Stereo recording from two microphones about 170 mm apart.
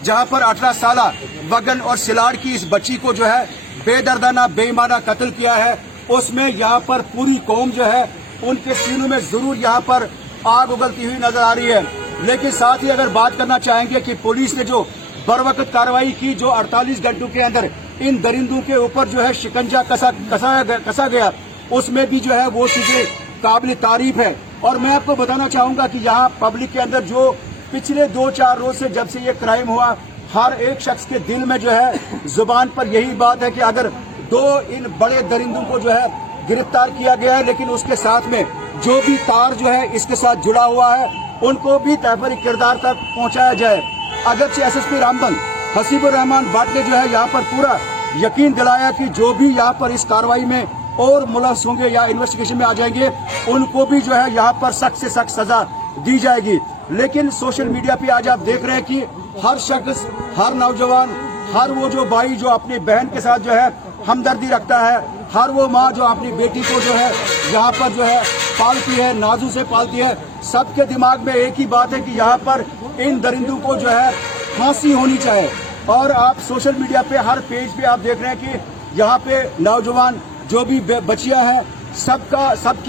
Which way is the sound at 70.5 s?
25° left (ahead or behind).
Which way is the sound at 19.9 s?
30° left (ahead or behind).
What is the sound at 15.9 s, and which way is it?
Speech, 40° left (ahead or behind).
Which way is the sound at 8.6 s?
20° left (ahead or behind).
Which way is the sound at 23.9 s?
50° left (ahead or behind).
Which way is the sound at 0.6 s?
Centre (ahead or behind).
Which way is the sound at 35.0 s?
30° left (ahead or behind).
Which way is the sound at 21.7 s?
35° left (ahead or behind).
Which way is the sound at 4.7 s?
35° left (ahead or behind).